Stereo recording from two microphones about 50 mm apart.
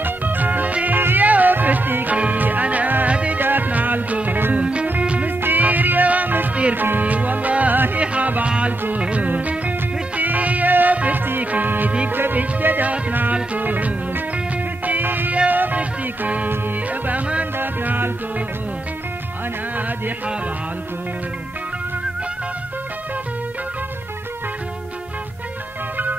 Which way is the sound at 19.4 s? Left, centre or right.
Right.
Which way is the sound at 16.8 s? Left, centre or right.
Right.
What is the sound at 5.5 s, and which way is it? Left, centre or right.
Music, right.